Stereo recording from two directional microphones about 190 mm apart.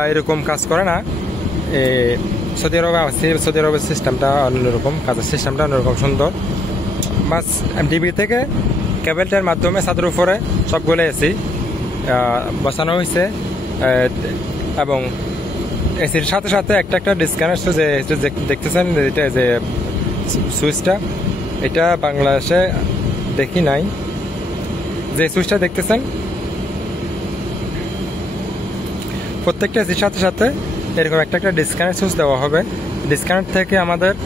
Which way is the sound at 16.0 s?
5° left (ahead or behind).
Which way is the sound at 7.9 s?
20° left (ahead or behind).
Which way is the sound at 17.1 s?
Centre (ahead or behind).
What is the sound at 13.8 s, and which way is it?
Speech, 5° left (ahead or behind).